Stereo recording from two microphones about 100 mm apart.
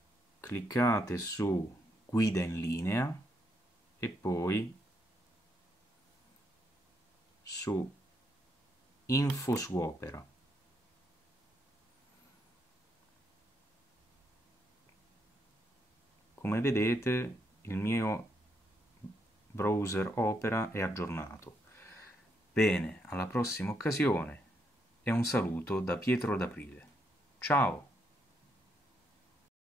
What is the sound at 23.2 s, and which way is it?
Speech, 20° left (ahead or behind).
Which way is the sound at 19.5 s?
25° left (ahead or behind).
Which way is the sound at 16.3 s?
25° left (ahead or behind).